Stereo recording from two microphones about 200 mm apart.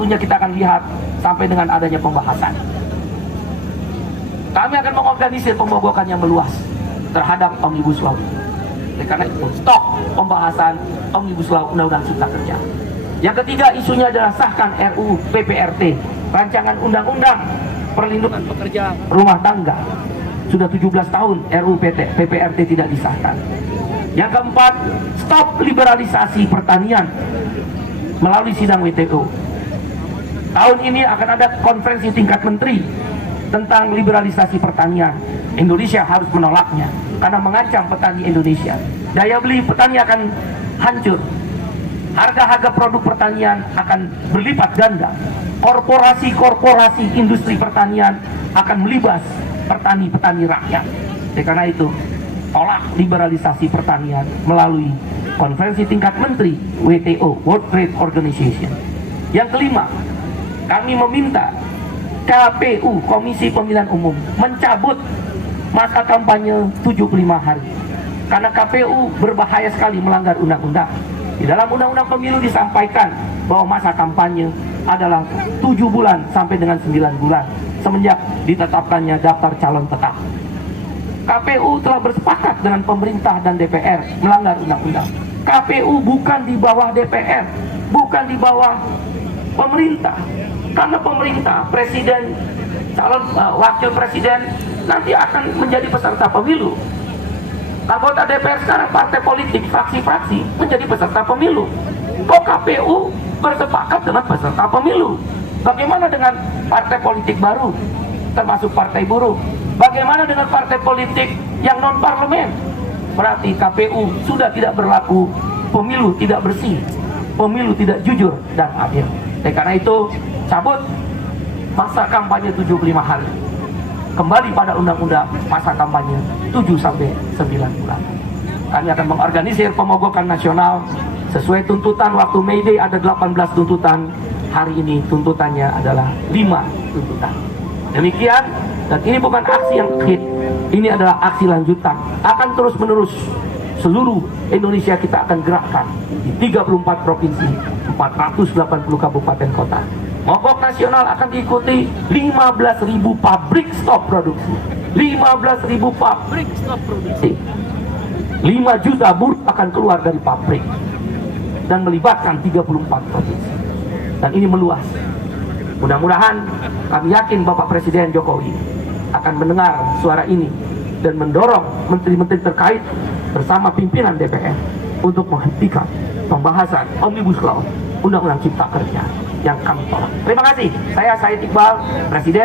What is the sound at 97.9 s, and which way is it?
A man's voice, 25° left (ahead or behind).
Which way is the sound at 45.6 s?
45° left (ahead or behind).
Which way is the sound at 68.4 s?
50° left (ahead or behind).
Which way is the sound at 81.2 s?
45° left (ahead or behind).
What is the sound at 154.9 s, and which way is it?
A man's voice, 30° left (ahead or behind).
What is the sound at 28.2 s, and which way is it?
A man's voice, 40° left (ahead or behind).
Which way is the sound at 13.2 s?
30° left (ahead or behind).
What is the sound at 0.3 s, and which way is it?
A man's voice, 35° left (ahead or behind).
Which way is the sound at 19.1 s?
35° left (ahead or behind).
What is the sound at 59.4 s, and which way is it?
A man's voice, 50° left (ahead or behind).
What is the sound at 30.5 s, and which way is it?
A man's voice, 45° left (ahead or behind).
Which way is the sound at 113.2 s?
30° left (ahead or behind).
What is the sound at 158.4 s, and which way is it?
Speech, 25° left (ahead or behind).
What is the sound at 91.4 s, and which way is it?
A man's voice, 40° left (ahead or behind).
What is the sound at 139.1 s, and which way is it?
A man's voice, 30° left (ahead or behind).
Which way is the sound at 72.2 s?
50° left (ahead or behind).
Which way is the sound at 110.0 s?
30° left (ahead or behind).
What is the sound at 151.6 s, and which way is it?
Speech, 25° left (ahead or behind).